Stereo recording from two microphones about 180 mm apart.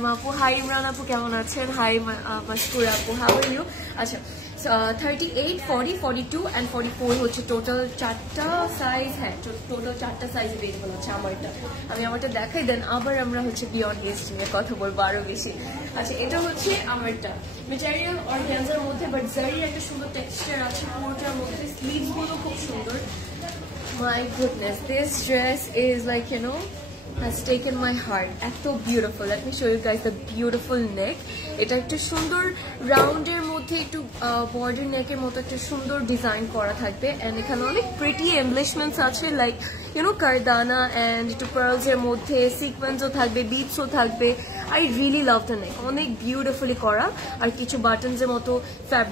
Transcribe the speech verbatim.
আপু হাই ইমরান আপু কেমন আছেন? হাই মাশকুর আপু, হাউ আর ইউ? আচ্ছা, thirty eight, forty, forty two and forty four হচ্ছে টোটাল চারটা সাইজ। হ্যাঁ, টোটাল চারটা সাইজ বেরিয়েবল হচ্ছে আমারটা। আমি আমারটা দেখাই দেন, আবার আমরা হচ্ছে বিয়ন্ড গেস্টিং এর কথা বলবো আরো বেশি। আচ্ছা, এটা হচ্ছে আমারটা ম্যাটেরিয়াল অর্গানজার মধ্যে, বাট জারির একটা সুন্দর টেক্সচার আছে পুরোটার মধ্যে। স্লিভস গুলো খুব সুন্দর। My goodness, this dress is like you know has taken my heart. Eto beautiful. Let me show you guys the beautiful neck. Eta ekta sundor round er moddhe ekটু border neck er moto ekta sundor design kora thakbe, and ekhane onek pretty embellishments ache like you know kardana and ekটু pearls er moddhe sequins o thakbe, beads o thakbe. I really love the neck. Onek beautifully kora ar kichu buttons er moto fabric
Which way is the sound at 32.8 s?
20° left (ahead or behind).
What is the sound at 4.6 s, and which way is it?
A woman's voice, 15° left (ahead or behind).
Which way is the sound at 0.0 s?
15° left (ahead or behind).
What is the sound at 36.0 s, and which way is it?
A woman's voice, 20° left (ahead or behind).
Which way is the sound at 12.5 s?
15° left (ahead or behind).